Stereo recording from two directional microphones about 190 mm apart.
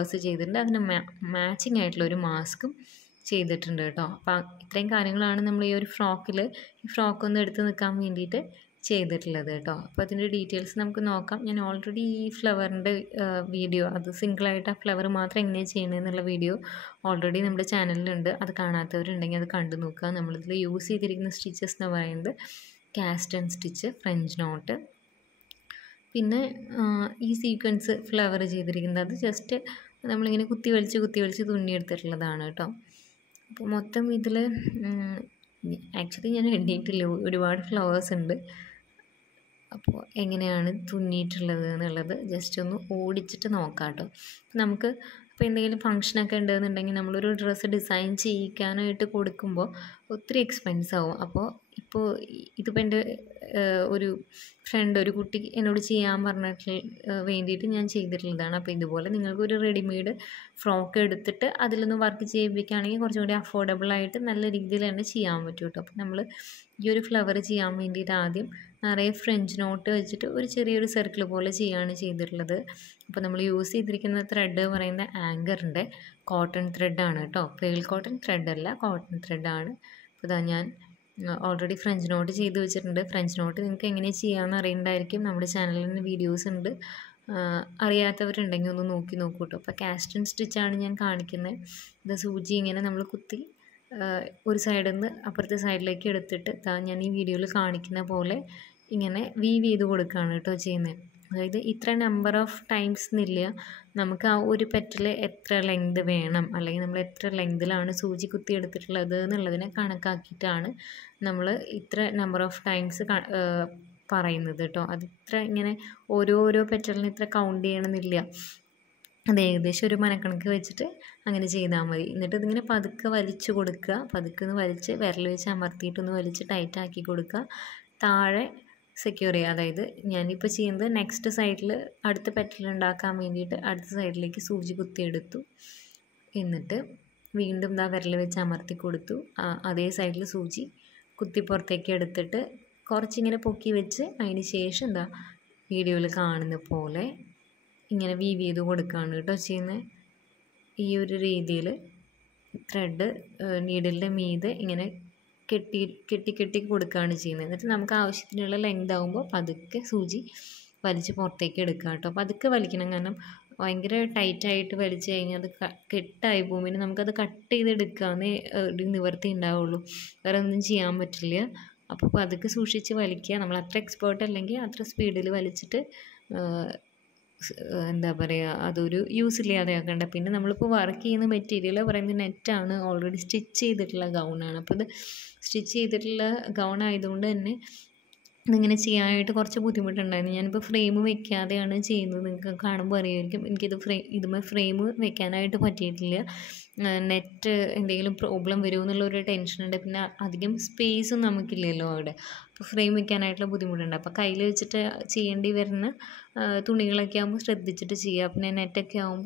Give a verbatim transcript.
Blouse ചെയ്തിട്ടുണ്ട്. അതിന് matching ആയിട്ടുള്ള ഒരു മാസ്കും ചെയ്തിട്ടുണ്ട് കേട്ടോ. അപ്പോൾ ഇത്രയും കാര്യങ്ങളാണ് നമ്മൾ ഈ ഒരു ഫ്രോക്കിൽ ഈ ഫ്രോക്ക് ഒന്ന് എടുത്ത് നിൽക്കാൻ വേണ്ടിയിട്ട് ചെയ്തിട്ടുള്ളത് കേട്ടോ. അപ്പോൾ അതിൻ്റെ ഡീറ്റെയിൽസ് നമുക്ക് നോക്കാം. ഞാൻ ഓൾറെഡി ഈ ഫ്ലവറിൻ്റെ വീഡിയോ, അത് സിംഗിളായിട്ട് ആ ഫ്ലവർ മാത്രം എങ്ങനെയാണ് ചെയ്യണമെന്നുള്ള വീഡിയോ ഓൾറെഡി നമ്മുടെ ചാനലിലുണ്ട്. അത് കാണാത്തവരുണ്ടെങ്കിൽ അത് കണ്ടു നോക്കുക. നമ്മളിതിൽ യൂസ് ചെയ്തിരിക്കുന്ന സ്റ്റിച്ചസ് എന്ന് പറയുന്നത് cast and stitch, French not, പിന്നെ ഈ സീക്വൻസ് ഫ്ലവർ ചെയ്തിരിക്കുന്നത് അത് ജസ്റ്റ് നമ്മളിങ്ങനെ കുത്തി വലിച്ച് കുത്തി വലിച്ച് തുന്നിയെടുത്തിട്ടുള്ളതാണ് കേട്ടോ. അപ്പോൾ മൊത്തം ഇതിൽ ആക്ച്വലി ഞാൻ എണ്ണിയിട്ടില്ല, ഒരുപാട് ഫ്ലവേഴ്സ് ഉണ്ട്. അപ്പോൾ എങ്ങനെയാണ് തുന്നിയിട്ടുള്ളത് എന്നുള്ളത് ജസ്റ്റ് ഒന്ന് ഓടിച്ചിട്ട് നോക്കാം കേട്ടോ. നമുക്ക് ഇപ്പോൾ എന്തെങ്കിലും ഫംഗ്ഷനൊക്കെ ഉണ്ടെന്നുണ്ടെങ്കിൽ നമ്മളൊരു ഡ്രസ്സ് ഡിസൈൻ ചെയ്യിക്കാനായിട്ട് കൊടുക്കുമ്പോൾ ഒത്തിരി എക്സ്പെൻസ് ആവും. അപ്പോൾ ഇപ്പോൾ ഇതിപ്പോൾ എൻ്റെ ഒരു ഫ്രണ്ട്, ഒരു കുട്ടി എന്നോട് ചെയ്യാൻ പറഞ്ഞിട്ട് വേണ്ടിയിട്ട് ഞാൻ ചെയ്തിട്ടുള്ളതാണ്. അപ്പോൾ ഇതുപോലെ നിങ്ങൾക്കൊരു റെഡിമെയ്ഡ് ഫ്രോക്ക് എടുത്തിട്ട് അതിലൊന്ന് വർക്ക് ചെയ്യിപ്പിക്കുകയാണെങ്കിൽ കുറച്ചും കൂടി അഫോർഡബിളായിട്ട് നല്ല രീതിയിൽ തന്നെ ചെയ്യാൻ പറ്റും കേട്ടോ. അപ്പോൾ നമ്മൾ ഈ ഒരു ഫ്ലവർ ചെയ്യാൻ വേണ്ടിയിട്ട് ആദ്യം നിറയെ ഫ്രഞ്ച് നോട്ട് വെച്ചിട്ട് ഒരു ചെറിയൊരു സർക്കിൾ പോലെ ചെയ്യുകയാണ് ചെയ്തിട്ടുള്ളത്. അപ്പോൾ നമ്മൾ യൂസ് ചെയ്തിരിക്കുന്ന ത്രെഡ് പറയുന്ന ആങ്കറിൻ്റെ കോട്ടൺ ത്രെഡാണ് കേട്ടോ. Pearl cotton ത്രെഡല്ല, cotton ത്രെഡാണ്. അപ്പോൾ ഇതാ ഞാൻ ഓൾറെഡി ഫ്രഞ്ച് നോട്ട് ചെയ്ത് വെച്ചിട്ടുണ്ട്. ഫ്രഞ്ച് നോട്ട് നിങ്ങൾക്ക് എങ്ങനെ ചെയ്യാമെന്ന് അറിയണ്ടായിരിക്കും. നമ്മുടെ ചാനലിൽ നിന്ന് വീഡിയോസ് ഉണ്ട്, അറിയാത്തവരുണ്ടെങ്കിൽ ഒന്ന് നോക്കി നോക്കൂ കേട്ടോ. അപ്പോൾ കാസ്റ്റ് ആൻഡ് സ്റ്റിച്ചാണ് ഞാൻ കാണിക്കുന്നത്. ഇത് സൂചി ഇങ്ങനെ നമ്മൾ കുത്തി ഒരു സൈഡിൽ നിന്ന് അപ്പുറത്തെ സൈഡിലേക്ക് എടുത്തിട്ട് ഞാൻ ഈ വീഡിയോയിൽ കാണിക്കുന്ന പോലെ ഇങ്ങനെ വീവ് ചെയ്ത് കൊടുക്കുകയാണ് കേട്ടോ ചെയ്യുന്നത്. അതായത് ഇത്ര നമ്പർ ഓഫ് ടൈംസ് എന്നില്ല, നമുക്ക് ആ ഒരു പെറ്റിൽ എത്ര ലെങ്ത് വേണം, അല്ലെങ്കിൽ നമ്മൾ എത്ര ലെങ്തിലാണ് സൂചി കുത്തി എടുത്തിട്ടുള്ളത് എന്നുള്ളതിനെ കണക്കാക്കിയിട്ടാണ് നമ്മൾ ഇത്ര നമ്പർ ഓഫ് ടൈംസ് പറയുന്നത് കേട്ടോ. അത് ഇത്ര ഇങ്ങനെ ഓരോരോ പെറ്റലിന് ഇത്ര കൗണ്ട് ചെയ്യണമെന്നില്ല. അത് ഏകദേശം ഒരു മനക്കണക്ക് വെച്ചിട്ട് അങ്ങനെ ചെയ്താൽ മതി. എന്നിട്ട് ഇതിങ്ങനെ പതുക്കെ വലിച്ചു കൊടുക്കുക. പതുക്കെ ഒന്ന് വലിച്ച് വിരൽ വെച്ച് അമർത്തിയിട്ടൊന്ന് വലിച്ച് ടൈറ്റാക്കി കൊടുക്കുക. താഴെ സെക്യൂർ ചെയ്യുക. അതായത് ഞാനിപ്പോൾ ചെയ്യുന്നത് നെക്സ്റ്റ് സൈഡിൽ അടുത്ത പെറ്റൽ ഉണ്ടാക്കാൻ വേണ്ടിയിട്ട് അടുത്ത സൈഡിലേക്ക് സൂചി കുത്തിയെടുത്തു. എന്നിട്ട് വീണ്ടും ഇതാ വിരൽ വെച്ച് അമർത്തി കൊടുത്തു. അതേ സൈഡിൽ സൂചി കുത്തി പുറത്തേക്ക് എടുത്തിട്ട് കുറച്ചിങ്ങനെ പൊക്കി വെച്ച് അതിന് ശേഷം എന്താ വീഡിയോയിൽ കാണുന്ന പോലെ ഇങ്ങനെ വീവ് ചെയ്ത് കൊടുക്കുകയാണ് കേട്ടോ ചെയ്യുന്നത്. ഈ ഒരു രീതിയിൽ ത്രെഡ് നീഡിലിൻ്റെ മീതെ ഇങ്ങനെ കെട്ടി കെട്ടി കെട്ടി കൊടുക്കുകയാണ് ചെയ്യുന്നത്. എന്നിട്ട് നമുക്ക് ആവശ്യത്തിനുള്ള ലെങ്ത് ആകുമ്പോൾ പതുക്കെ സൂചി വലിച്ച് പുറത്തേക്ക് എടുക്കുക കേട്ടോ. പതുക്കെ വലിക്കണം, കാരണം ഭയങ്കര ടൈറ്റായിട്ട് വലിച്ച് കഴിഞ്ഞാൽ അത് കെട്ടായി പോകും. പിന്നെ നമുക്കത് കട്ട് ചെയ്തെടുക്കാമെന്നേ ഒരു നിവർത്തി ഉണ്ടാവുള്ളൂ, വേറെ ഒന്നും ചെയ്യാൻ പറ്റില്ല. അപ്പോൾ പതുക്കെ സൂക്ഷിച്ച് വലിക്കുക. നമ്മൾ അത്ര എക്സ്പേർട്ട് അല്ലെങ്കിൽ അത്ര സ്പീഡിൽ വലിച്ചിട്ട് എന്താ പറയുക, അതൊരു യൂസ് ഇല്ലാതെ ആക്കണ്ട. പിന്നെ നമ്മളിപ്പോൾ വർക്ക് ചെയ്യുന്ന മെറ്റീരിയൽ പറയുന്നത് നെറ്റാണ്, ഓൾറെഡി സ്റ്റിച്ച് ചെയ്തിട്ടുള്ള ഗൗണാണ്. അപ്പോൾ ഇത് സ്റ്റിച്ച് ചെയ്തിട്ടുള്ള ഗൗൺ ആയതുകൊണ്ട് തന്നെ ഇതിങ്ങനെ ചെയ്യാനായിട്ട് കുറച്ച് ബുദ്ധിമുട്ടുണ്ടായിരുന്നു. ഞാനിപ്പോൾ ഫ്രെയിം വെക്കാതെയാണ് ചെയ്യുന്നത്. നിങ്ങൾക്ക് കാണുമ്പോൾ അറിയായിരിക്കും എനിക്കിത് ഫ്രെയിം ഇതുമേ ഫ്രെയിം വെക്കാനായിട്ട് പറ്റിയിട്ടില്ല. നെറ്റ് എന്തെങ്കിലും പ്രോബ്ലം വരുമോ എന്നുള്ളൊരു ടെൻഷനുണ്ട്. പിന്നെ അധികം സ്പേസും നമുക്കില്ലല്ലോ അവിടെ, അപ്പോൾ ഫ്രെയിം വെക്കാനായിട്ടുള്ള ബുദ്ധിമുട്ടുണ്ട്. അപ്പോൾ കയ്യിൽ വെച്ചിട്ട് ചെയ്യേണ്ടി വരുന്ന തുണികളൊക്കെ ആകുമ്പോൾ ശ്രദ്ധിച്ചിട്ട് ചെയ്യുക. പിന്നെ നെറ്റൊക്കെ ആകുമ്പോൾ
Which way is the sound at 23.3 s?
30° left (ahead or behind).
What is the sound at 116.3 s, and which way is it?
Speech, 35° left (ahead or behind).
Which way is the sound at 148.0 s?
35° left (ahead or behind).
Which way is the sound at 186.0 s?
30° left (ahead or behind).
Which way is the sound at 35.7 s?
30° left (ahead or behind).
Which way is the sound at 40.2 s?
30° left (ahead or behind).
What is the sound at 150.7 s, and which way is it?
Speech, 35° left (ahead or behind).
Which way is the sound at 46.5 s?
30° left (ahead or behind).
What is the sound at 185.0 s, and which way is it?
A woman's voice, 30° left (ahead or behind).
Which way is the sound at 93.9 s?
35° left (ahead or behind).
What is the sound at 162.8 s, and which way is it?
A woman's voice, 35° left (ahead or behind).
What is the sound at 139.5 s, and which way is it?
Speech, 35° left (ahead or behind).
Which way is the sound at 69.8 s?
30° left (ahead or behind).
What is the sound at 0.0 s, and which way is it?
A woman's voice, 30° left (ahead or behind).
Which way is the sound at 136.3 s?
30° left (ahead or behind).